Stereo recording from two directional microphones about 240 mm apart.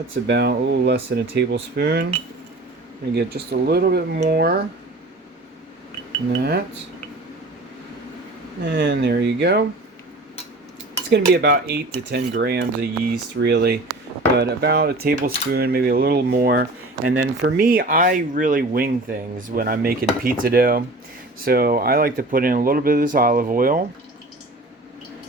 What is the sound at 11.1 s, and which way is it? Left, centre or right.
Speech, right.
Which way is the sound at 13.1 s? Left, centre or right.
Right.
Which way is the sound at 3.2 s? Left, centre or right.
Right.